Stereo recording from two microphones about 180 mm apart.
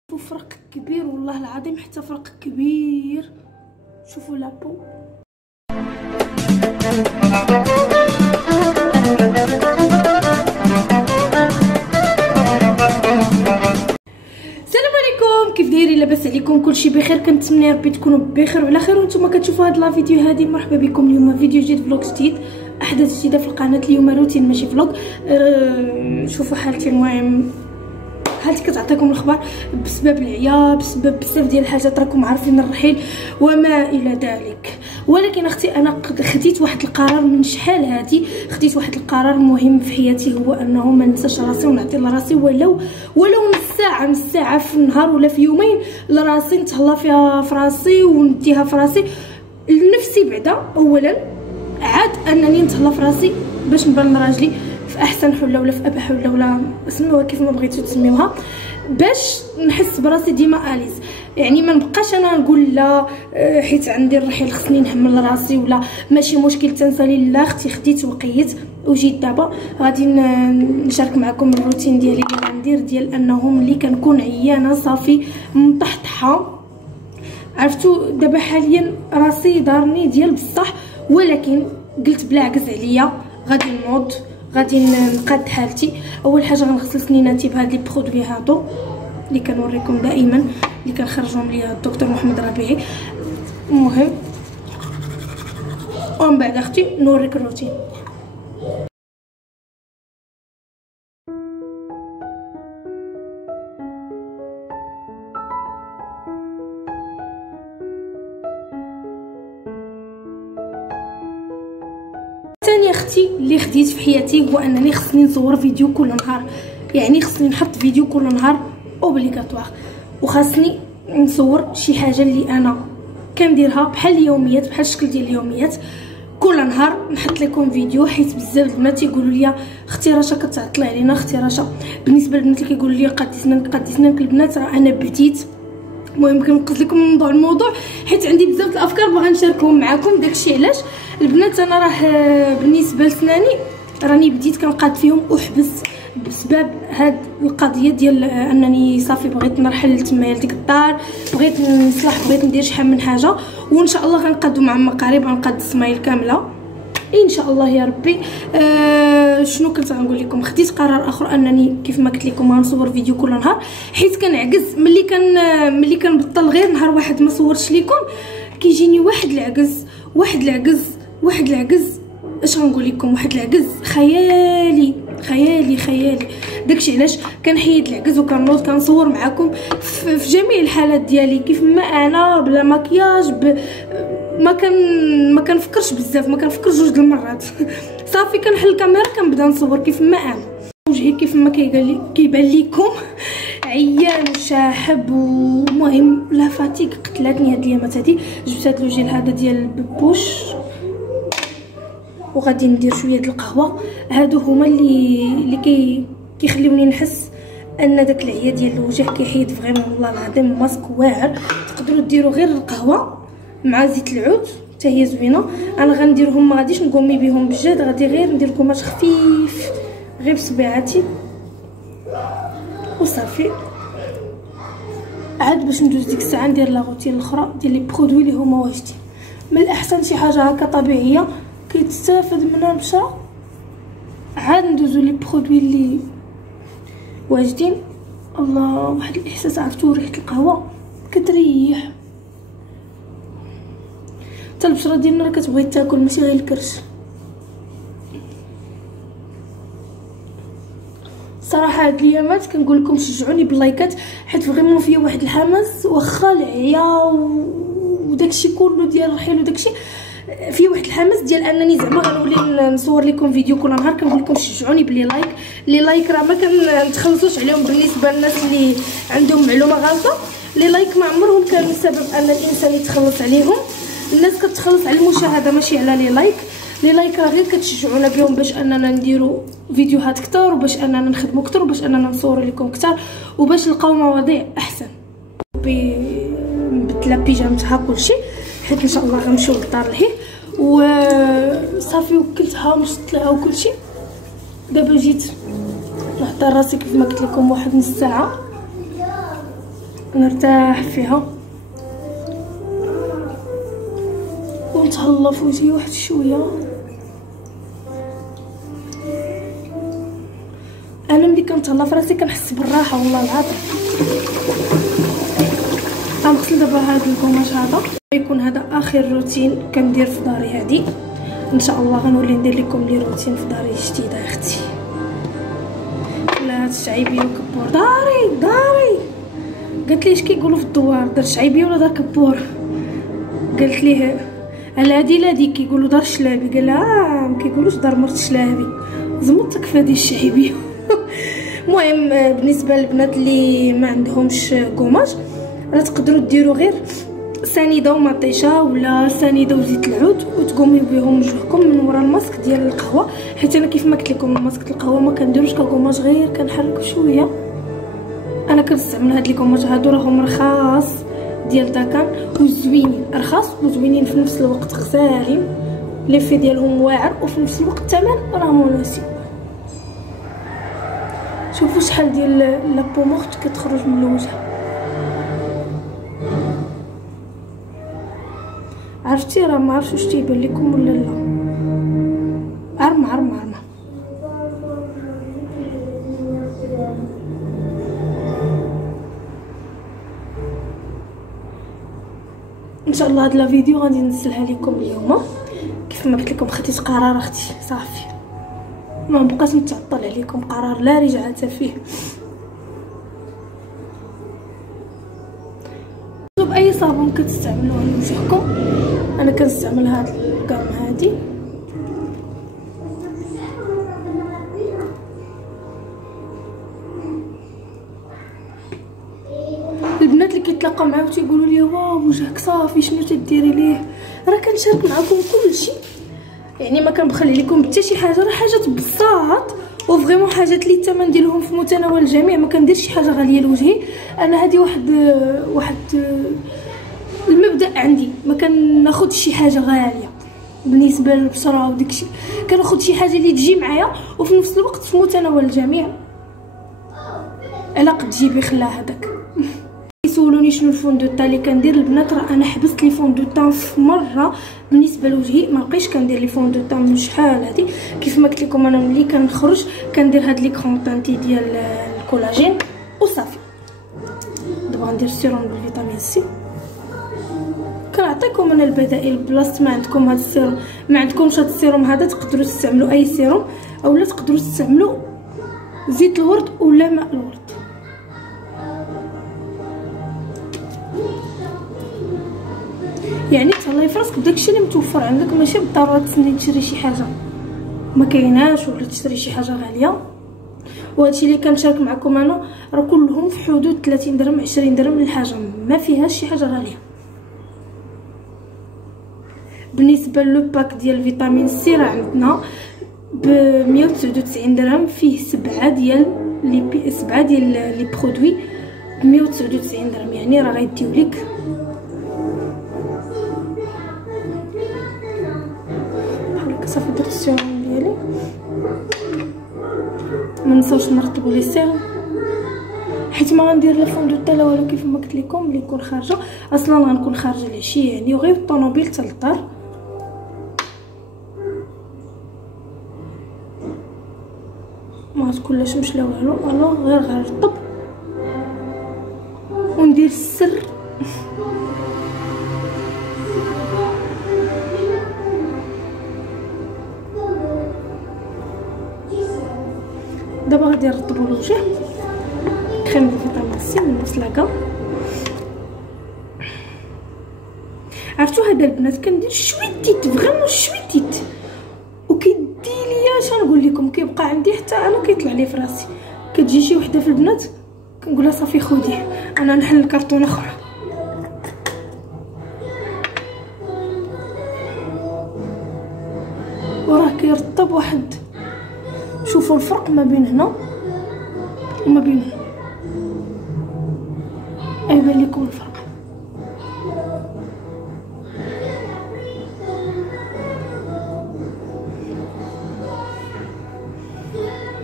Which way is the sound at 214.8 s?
10° left (ahead or behind).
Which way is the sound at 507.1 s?
5° left (ahead or behind).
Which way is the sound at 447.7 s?
15° left (ahead or behind).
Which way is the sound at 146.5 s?
10° left (ahead or behind).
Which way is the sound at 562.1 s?
5° left (ahead or behind).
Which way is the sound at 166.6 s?
Centre (ahead or behind).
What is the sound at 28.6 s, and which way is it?
A woman's voice, 10° left (ahead or behind).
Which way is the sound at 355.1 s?
10° left (ahead or behind).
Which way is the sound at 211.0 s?
15° left (ahead or behind).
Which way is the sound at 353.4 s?
5° left (ahead or behind).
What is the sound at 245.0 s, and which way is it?
A woman's voice, 15° left (ahead or behind).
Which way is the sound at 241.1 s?
20° left (ahead or behind).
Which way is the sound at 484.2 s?
10° left (ahead or behind).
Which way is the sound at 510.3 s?
10° left (ahead or behind).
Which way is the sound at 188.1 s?
5° left (ahead or behind).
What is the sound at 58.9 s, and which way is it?
A woman's voice, 10° left (ahead or behind).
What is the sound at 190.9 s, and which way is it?
A woman's voice, 5° left (ahead or behind).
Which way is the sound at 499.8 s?
15° left (ahead or behind).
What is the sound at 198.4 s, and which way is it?
A woman's voice, 10° left (ahead or behind).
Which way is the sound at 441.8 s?
15° left (ahead or behind).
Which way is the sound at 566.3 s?
10° left (ahead or behind).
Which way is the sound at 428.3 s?
10° left (ahead or behind).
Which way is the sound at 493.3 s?
10° left (ahead or behind).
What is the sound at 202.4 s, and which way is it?
A woman's voice, 20° left (ahead or behind).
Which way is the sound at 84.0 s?
10° left (ahead or behind).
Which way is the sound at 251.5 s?
15° left (ahead or behind).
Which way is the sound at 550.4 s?
15° left (ahead or behind).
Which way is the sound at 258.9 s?
20° left (ahead or behind).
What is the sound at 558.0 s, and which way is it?
A woman's voice, 10° left (ahead or behind).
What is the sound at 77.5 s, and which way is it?
A woman's voice, 5° left (ahead or behind).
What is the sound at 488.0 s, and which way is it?
A woman's voice, 10° left (ahead or behind).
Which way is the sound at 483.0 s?
15° left (ahead or behind).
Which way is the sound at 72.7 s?
5° left (ahead or behind).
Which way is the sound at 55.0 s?
10° left (ahead or behind).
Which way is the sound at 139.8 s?
15° left (ahead or behind).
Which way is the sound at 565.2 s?
10° left (ahead or behind).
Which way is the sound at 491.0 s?
10° left (ahead or behind).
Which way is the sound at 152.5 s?
5° left (ahead or behind).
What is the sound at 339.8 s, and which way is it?
A woman's voice, 10° left (ahead or behind).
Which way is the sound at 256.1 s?
15° left (ahead or behind).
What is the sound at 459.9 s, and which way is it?
A woman's voice, 5° left (ahead or behind).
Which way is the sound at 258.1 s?
20° left (ahead or behind).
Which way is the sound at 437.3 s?
10° left (ahead or behind).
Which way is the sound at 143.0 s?
Centre (ahead or behind).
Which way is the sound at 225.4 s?
15° left (ahead or behind).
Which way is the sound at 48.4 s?
5° left (ahead or behind).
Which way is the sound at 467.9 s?
15° left (ahead or behind).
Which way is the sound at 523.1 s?
5° left (ahead or behind).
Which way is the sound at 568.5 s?
10° left (ahead or behind).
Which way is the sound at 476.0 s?
5° left (ahead or behind).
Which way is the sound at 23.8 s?
5° left (ahead or behind).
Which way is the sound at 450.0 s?
5° left (ahead or behind).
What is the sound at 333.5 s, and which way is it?
A woman's voice, 10° left (ahead or behind).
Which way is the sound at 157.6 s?
10° left (ahead or behind).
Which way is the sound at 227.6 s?
15° left (ahead or behind).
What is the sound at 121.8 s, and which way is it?
A woman's voice, 10° left (ahead or behind).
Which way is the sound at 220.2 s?
10° left (ahead or behind).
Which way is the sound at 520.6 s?
10° left (ahead or behind).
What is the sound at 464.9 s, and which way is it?
A woman's voice, 10° left (ahead or behind).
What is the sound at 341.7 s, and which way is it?
A woman's voice, 15° left (ahead or behind).